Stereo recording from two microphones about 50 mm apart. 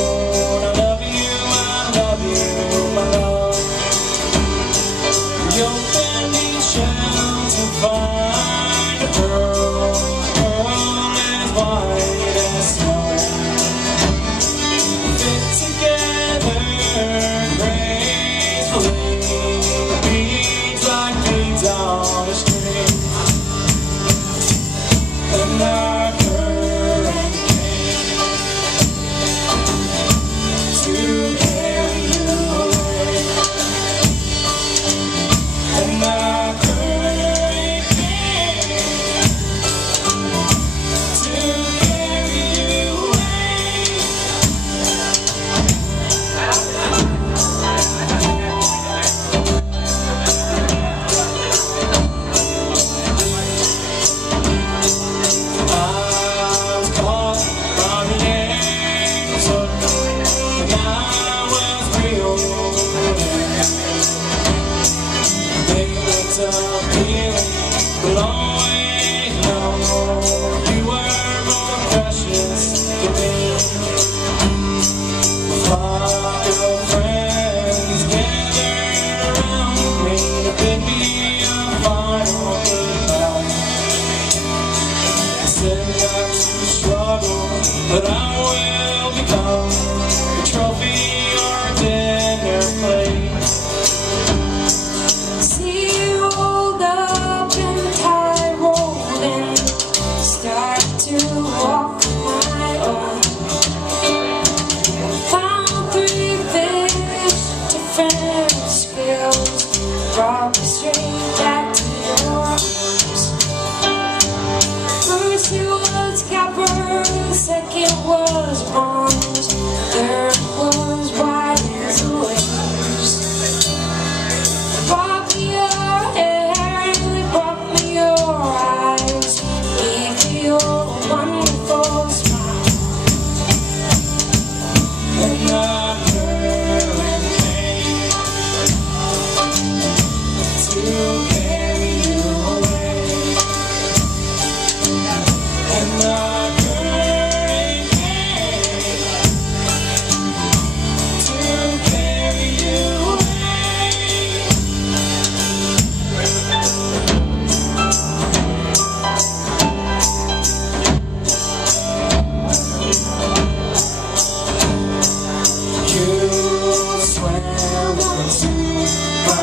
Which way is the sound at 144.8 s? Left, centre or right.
Centre.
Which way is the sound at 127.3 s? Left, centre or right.
Centre.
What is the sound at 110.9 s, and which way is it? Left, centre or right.
Music, right.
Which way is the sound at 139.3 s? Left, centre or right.
Centre.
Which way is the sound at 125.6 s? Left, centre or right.
Centre.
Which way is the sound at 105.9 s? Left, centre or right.
Centre.